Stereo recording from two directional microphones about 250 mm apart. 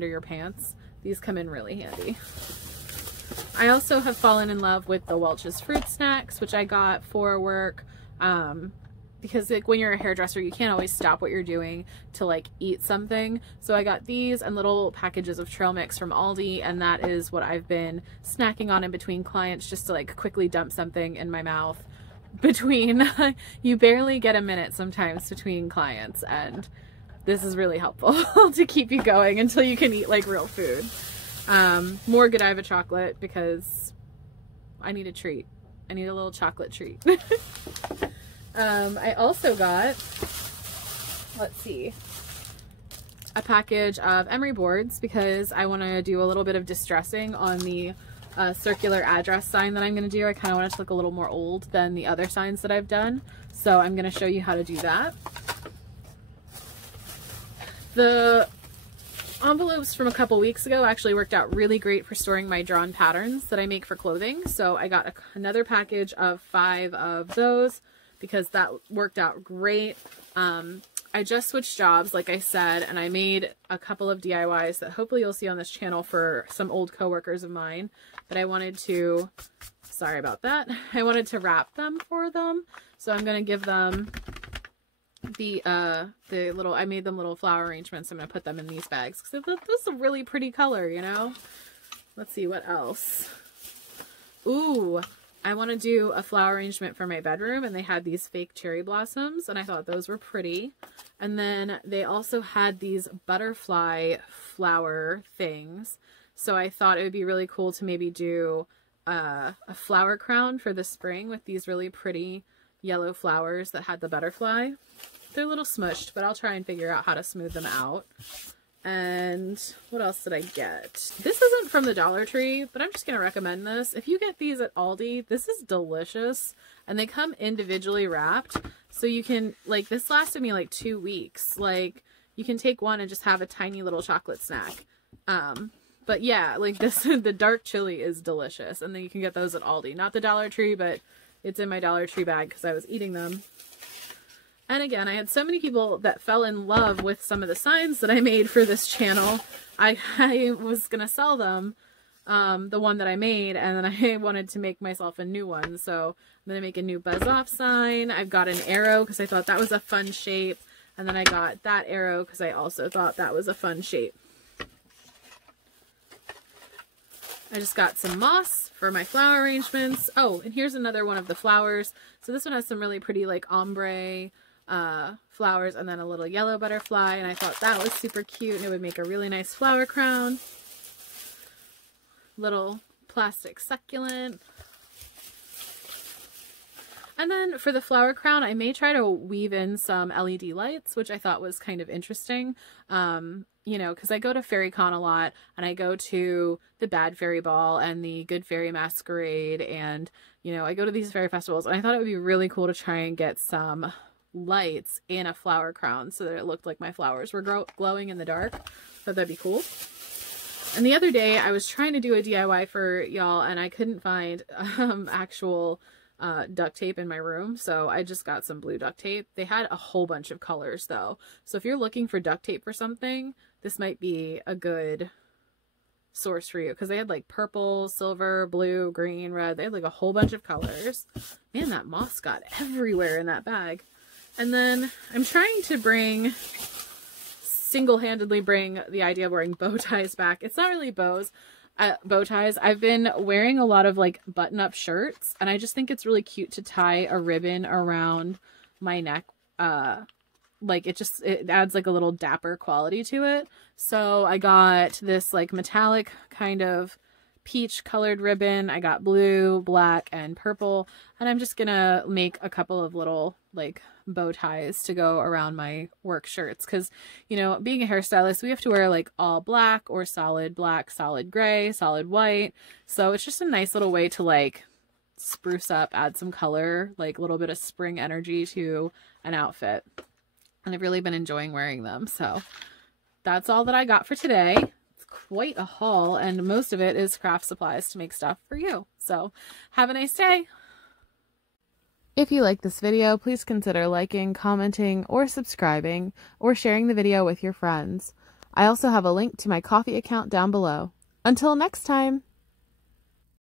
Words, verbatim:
under your pants. These come in really handy. I also have fallen in love with the Welch's Fruit Snacks, which I got for work. Um, because like when you're a hairdresser, you can't always stop what you're doing to like eat something. So I got these and little packages of trail mix from Aldi, and that is what I've been snacking on in between clients, just to like quickly dump something in my mouth between you barely get a minute sometimes between clients, and this is really helpful to keep you going until you can eat like real food. Um, more Godiva chocolate because I need a treat. I need a little chocolate treat. um, I also got, let's see, a package of emery boards because I want to do a little bit of distressing on the uh, circular address sign that I'm going to do. I kind of want it to look a little more old than the other signs that I've done. So I'm going to show you how to do that. The envelopes from a couple weeks ago actually worked out really great for storing my drawn patterns that I make for clothing. So I got a, another package of five of those because that worked out great. Um, I just switched jobs, like I said, and I made a couple of D I Ys that hopefully you'll see on this channel for some old coworkers of mine. But I wanted to, sorry about that, I wanted to wrap them for them. So I'm going to give them the uh the little, I made them little flower arrangements. I'm gonna put them in these bags because this is a really pretty color, you know. Let's see what else. Ooh, I want to do a flower arrangement for my bedroom, and they had these fake cherry blossoms, and I thought those were pretty. And then they also had these butterfly flower things, so I thought it would be really cool to maybe do uh, a flower crown for the spring with these really pretty yellow flowers that had the butterfly. They're a little smushed, but I'll try and figure out how to smooth them out. And what else did I get? This isn't from the Dollar Tree, but I'm just going to recommend this. If you get these at Aldi, this is delicious. And they come individually wrapped. So you can, like, this lasted me like two weeks. Like, you can take one and just have a tiny little chocolate snack. Um, but yeah, like this, the dark chili is delicious. And then you can get those at Aldi. Not the Dollar Tree, but it's in my Dollar Tree bag because I was eating them. And again, I had so many people that fell in love with some of the signs that I made for this channel. I, I was going to sell them um, the one that I made, and then I wanted to make myself a new one. So I'm going to make a new buzz off sign. I've got an arrow because I thought that was a fun shape. And then I got that arrow because I also thought that was a fun shape. I just got some moss for my flower arrangements. Oh, and here's another one of the flowers. So this one has some really pretty like ombre uh, flowers and then a little yellow butterfly. And I thought that was super cute and it would make a really nice flower crown. Little plastic succulent. And then for the flower crown, I may try to weave in some L E D lights, which I thought was kind of interesting. Um, you know, because I go to FairyCon a lot, and I go to the Bad Fairy Ball and the Good Fairy Masquerade, and, you know, I go to these fairy festivals, and I thought it would be really cool to try and get some lights in a flower crown so that it looked like my flowers were grow glowing in the dark. Thought that'd be cool. And the other day, I was trying to do a D I Y for y'all, and I couldn't find um, actual... Uh, duct tape in my room, so I just got some blue duct tape. They had a whole bunch of colors though, so if you're looking for duct tape for something, this might be a good source for you, because they had like purple, silver, blue, green, red. They had like a whole bunch of colors. Man, that moss got everywhere in that bag. And then I'm trying to bring single-handedly bring the idea of wearing bow ties back. It's not really bows Uh, bow ties. I've been wearing a lot of like button-up shirts, and I just think it's really cute to tie a ribbon around my neck. Uh, like it just, it adds like a little dapper quality to it. So I got this like metallic kind of peach colored ribbon. I got blue, black, and purple, and I'm just gonna make a couple of little like bow ties to go around my work shirts, because, you know, being a hairstylist, we have to wear like all black or solid black, solid gray, solid white. So it's just a nice little way to like spruce up, add some color, like a little bit of spring energy to an outfit. And I've really been enjoying wearing them. So that's all that I got for today. It's quite a haul, and most of it is craft supplies to make stuff for you. So have a nice day. If you like this video, please consider liking, commenting, or subscribing, or sharing the video with your friends. I also have a link to my Ko-fi account down below. Until next time!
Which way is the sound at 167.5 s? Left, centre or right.
Right.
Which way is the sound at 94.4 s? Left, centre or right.
Right.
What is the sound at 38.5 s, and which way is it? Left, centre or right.
Speech, right.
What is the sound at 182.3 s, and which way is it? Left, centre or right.
Speech, right.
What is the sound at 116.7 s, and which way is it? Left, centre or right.
Speech, right.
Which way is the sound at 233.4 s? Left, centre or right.
Right.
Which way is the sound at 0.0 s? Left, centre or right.
Right.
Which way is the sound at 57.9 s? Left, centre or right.
Right.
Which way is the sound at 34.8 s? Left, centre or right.
Right.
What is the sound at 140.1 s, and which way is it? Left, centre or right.
Speech, right.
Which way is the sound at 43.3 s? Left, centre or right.
Right.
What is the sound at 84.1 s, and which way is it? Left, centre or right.
Typing, centre.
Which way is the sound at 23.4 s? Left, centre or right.
Right.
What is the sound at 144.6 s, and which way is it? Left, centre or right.
Speech, right.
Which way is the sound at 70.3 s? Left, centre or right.
Right.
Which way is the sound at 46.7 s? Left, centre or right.
Right.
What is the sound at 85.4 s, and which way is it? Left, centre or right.
Speech, right.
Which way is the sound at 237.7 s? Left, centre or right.
Right.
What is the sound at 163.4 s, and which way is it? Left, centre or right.
Speech, right.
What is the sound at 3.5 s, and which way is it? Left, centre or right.
Speech, right.